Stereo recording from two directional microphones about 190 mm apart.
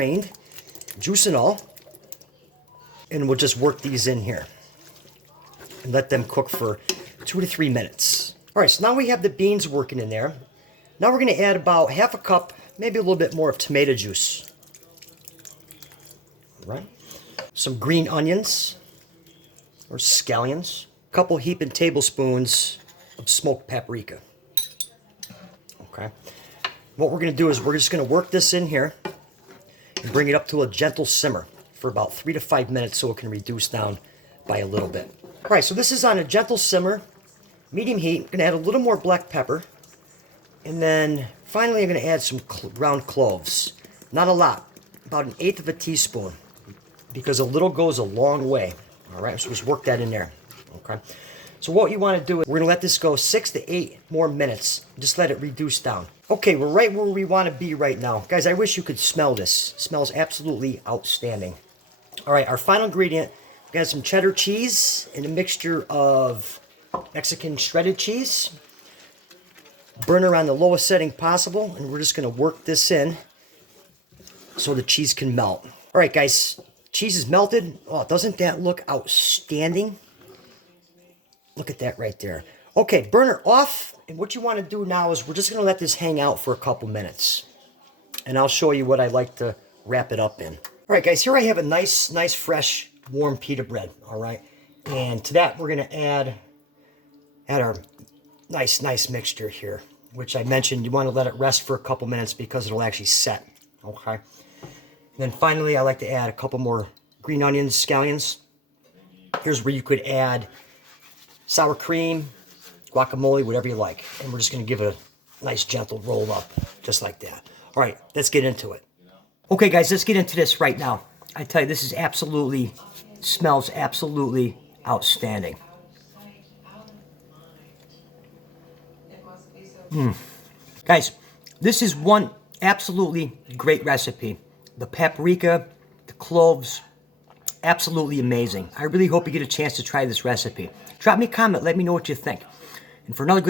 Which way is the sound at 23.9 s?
50° right (ahead or behind).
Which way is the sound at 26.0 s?
40° right (ahead or behind).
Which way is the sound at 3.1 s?
45° right (ahead or behind).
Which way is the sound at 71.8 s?
40° right (ahead or behind).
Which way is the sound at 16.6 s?
40° right (ahead or behind).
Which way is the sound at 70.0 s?
40° right (ahead or behind).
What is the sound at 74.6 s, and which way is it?
Speech, 45° right (ahead or behind).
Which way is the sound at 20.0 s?
40° right (ahead or behind).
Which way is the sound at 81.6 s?
45° right (ahead or behind).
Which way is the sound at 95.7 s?
35° right (ahead or behind).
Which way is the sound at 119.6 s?
Centre (ahead or behind).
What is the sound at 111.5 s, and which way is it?
Speech, 35° right (ahead or behind).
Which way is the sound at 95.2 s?
35° right (ahead or behind).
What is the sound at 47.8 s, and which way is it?
Speech, 40° right (ahead or behind).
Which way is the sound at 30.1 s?
45° right (ahead or behind).